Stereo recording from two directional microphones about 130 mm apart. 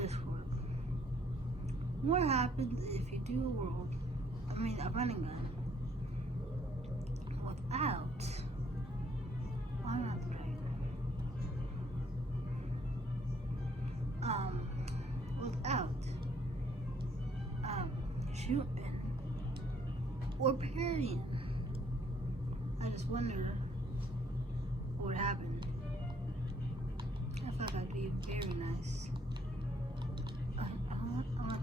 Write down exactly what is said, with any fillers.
Discord. What happens if you do a world, I mean a running gun, without, well, I'm not right, um, without, um, shooting, or parrying? I just wonder what would happen. I thought that'd be very nice. I, I want, I want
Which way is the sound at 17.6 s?
55° right (ahead or behind).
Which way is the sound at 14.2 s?
55° right (ahead or behind).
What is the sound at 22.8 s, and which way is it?
A woman's voice, 55° right (ahead or behind).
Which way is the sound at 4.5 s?
55° right (ahead or behind).